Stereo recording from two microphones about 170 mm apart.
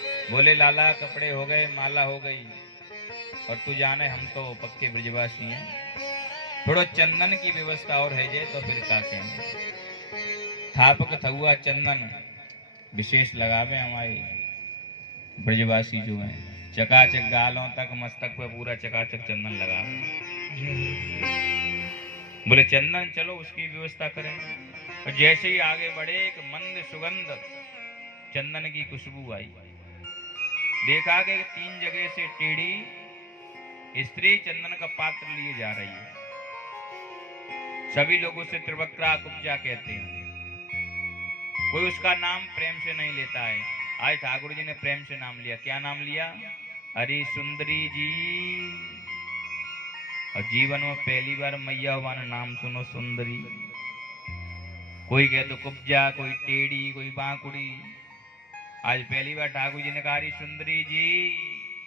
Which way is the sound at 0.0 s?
25° left (ahead or behind).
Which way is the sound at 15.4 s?
20° left (ahead or behind).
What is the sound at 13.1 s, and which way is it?
Speech, 30° left (ahead or behind).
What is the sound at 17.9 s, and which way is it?
A man's voice, 5° left (ahead or behind).